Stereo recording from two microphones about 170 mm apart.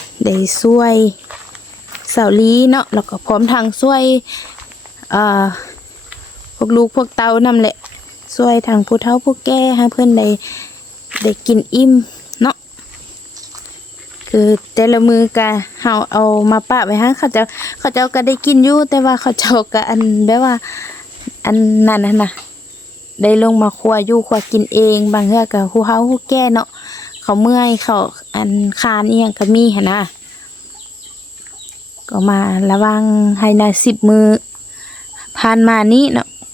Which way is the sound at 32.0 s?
20° left (ahead or behind).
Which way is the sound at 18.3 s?
15° left (ahead or behind).